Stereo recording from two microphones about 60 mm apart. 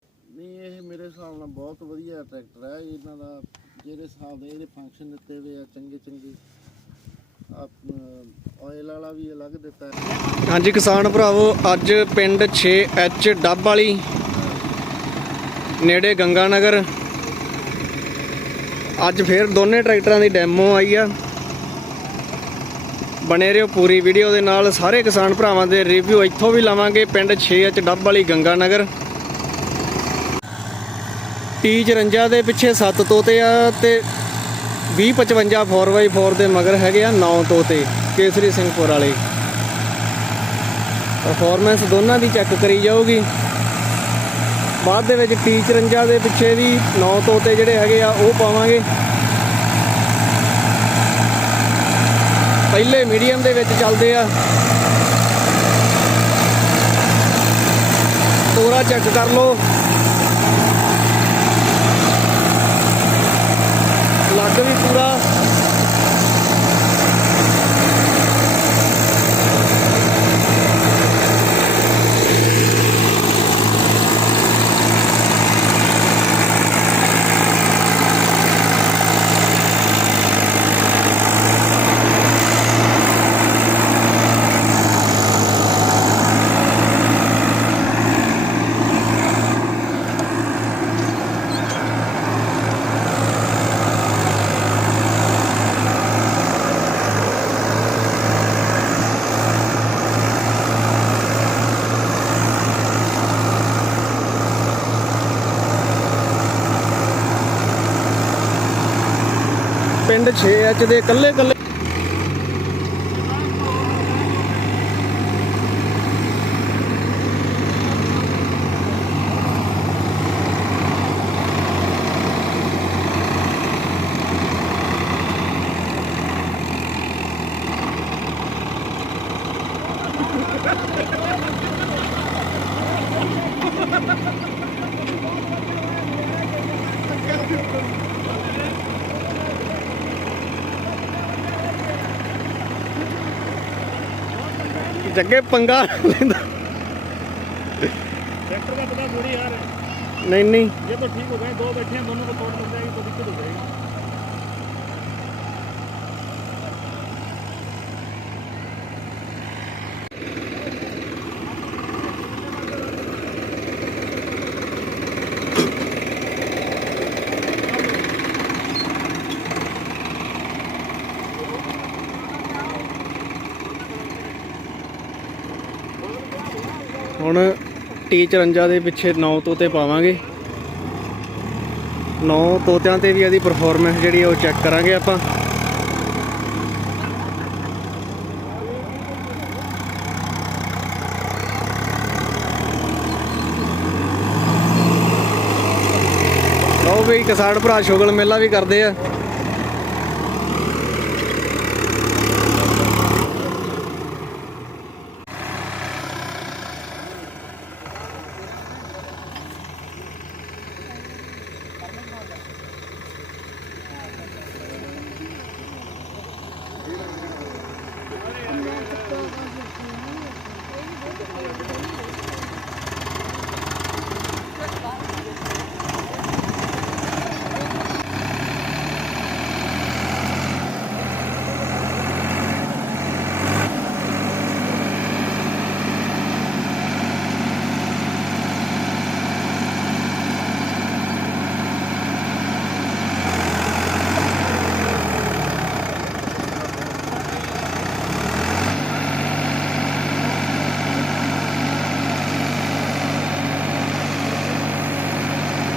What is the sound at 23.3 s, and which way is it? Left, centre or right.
Speech, centre.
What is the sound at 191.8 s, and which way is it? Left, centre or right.
Vehicle, left.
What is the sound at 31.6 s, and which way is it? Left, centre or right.
Speech, centre.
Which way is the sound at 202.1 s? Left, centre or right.
Left.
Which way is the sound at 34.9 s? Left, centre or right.
Centre.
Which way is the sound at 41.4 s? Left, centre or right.
Left.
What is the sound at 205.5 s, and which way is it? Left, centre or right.
Vehicle, right.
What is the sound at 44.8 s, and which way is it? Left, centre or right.
Speech, left.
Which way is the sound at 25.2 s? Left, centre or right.
Left.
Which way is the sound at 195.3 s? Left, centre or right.
Left.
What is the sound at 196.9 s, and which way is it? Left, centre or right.
Speech, left.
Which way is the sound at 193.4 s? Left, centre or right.
Left.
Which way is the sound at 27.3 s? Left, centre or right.
Left.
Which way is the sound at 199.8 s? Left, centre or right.
Left.